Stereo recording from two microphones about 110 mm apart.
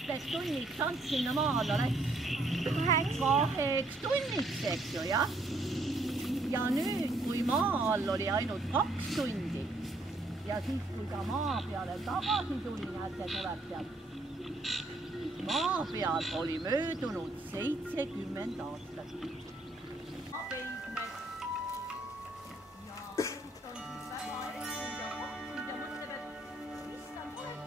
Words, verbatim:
tunniks ants sinna maale oleks kaheks tunniks, eks ju, jah. Ja nüüd, kui maa all oli ainult kaks tundi ja siis, kui ta maa peale tagasi tuli, näete, tuleb sealt. Maa peal oli möödunud seitsekümmend aastat.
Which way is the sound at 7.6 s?
15° right (ahead or behind).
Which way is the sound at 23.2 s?
25° left (ahead or behind).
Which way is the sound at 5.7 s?
Centre (ahead or behind).